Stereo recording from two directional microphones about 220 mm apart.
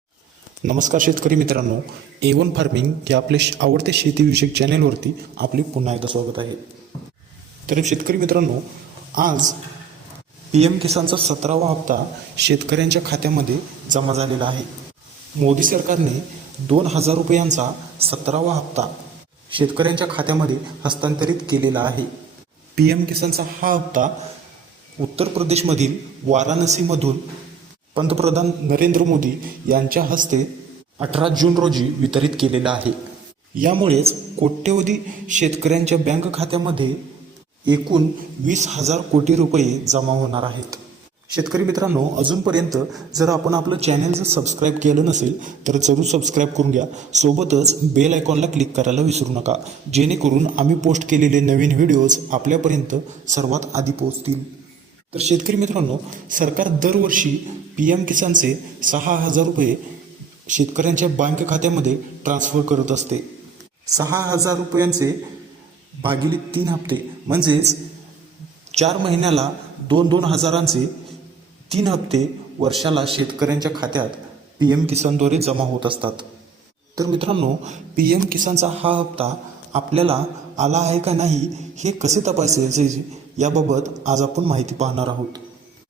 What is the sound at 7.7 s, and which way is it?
A man's voice, 35° right (ahead or behind).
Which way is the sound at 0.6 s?
35° right (ahead or behind).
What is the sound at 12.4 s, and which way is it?
A man's voice, 50° right (ahead or behind).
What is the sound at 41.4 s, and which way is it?
Speech, 5° right (ahead or behind).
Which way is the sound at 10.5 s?
30° right (ahead or behind).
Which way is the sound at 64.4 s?
15° right (ahead or behind).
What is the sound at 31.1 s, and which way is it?
A man's voice, 20° right (ahead or behind).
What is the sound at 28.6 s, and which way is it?
A man's voice, 40° right (ahead or behind).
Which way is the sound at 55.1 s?
30° right (ahead or behind).